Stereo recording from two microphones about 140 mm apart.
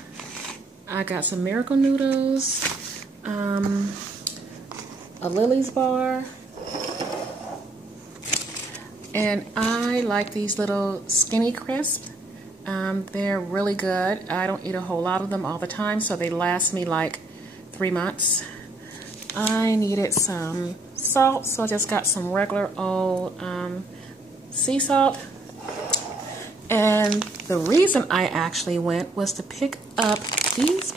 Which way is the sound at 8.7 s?
10° left (ahead or behind).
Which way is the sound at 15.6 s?
10° left (ahead or behind).